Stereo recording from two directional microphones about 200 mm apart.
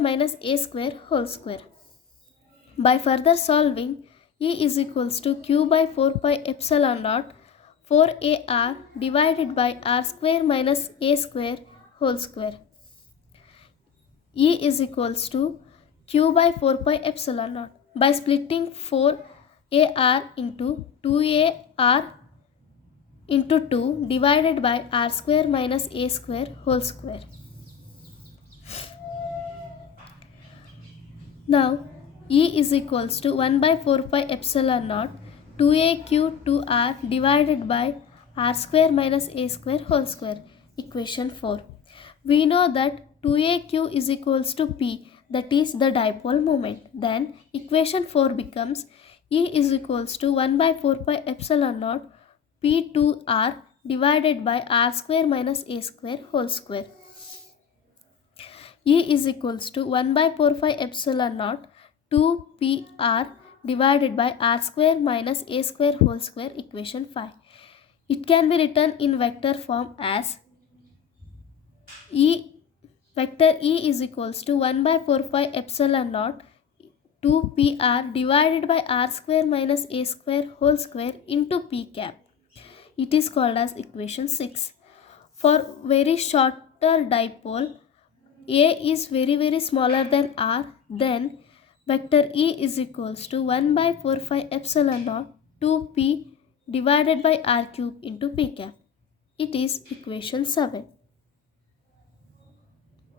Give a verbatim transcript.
minus a square whole square. By further solving, E is equals to q by four pi epsilon naught four a r divided by r square minus a square whole square. E is equals to q by four pi epsilon naught. By splitting four a r into two a r into two divided by r square minus a square whole square. Now E is equals to one by four pi epsilon naught two a q two r divided by r square minus a square whole square. Equation four. We know that two a q is equals to p, that is the dipole moment. Then equation four becomes E is equals to one by four pi epsilon naught p two r divided by r square minus a square whole square. E is equals to one by four pi epsilon naught two p r divided by r square minus a square whole square. Equation five. It can be written in vector form as E vector E is equals to one by four pi epsilon naught two p r divided by r square minus a square whole square into p cap. It is called as equation six. For very shorter dipole, A is very very smaller than r, then vector E is equals to one by four pi epsilon naught two p divided by r cube into p cap. It is equation seven.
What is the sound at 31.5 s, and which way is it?
A woman's voice, 30° left (ahead or behind).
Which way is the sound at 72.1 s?
30° left (ahead or behind).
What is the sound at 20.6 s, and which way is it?
A woman's voice, 30° left (ahead or behind).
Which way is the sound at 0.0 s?
30° left (ahead or behind).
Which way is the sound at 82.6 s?
30° left (ahead or behind).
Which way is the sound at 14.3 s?
30° left (ahead or behind).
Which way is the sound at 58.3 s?
30° left (ahead or behind).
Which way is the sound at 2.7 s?
30° left (ahead or behind).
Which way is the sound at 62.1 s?
30° left (ahead or behind).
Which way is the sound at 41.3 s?
25° left (ahead or behind).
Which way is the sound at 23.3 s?
30° left (ahead or behind).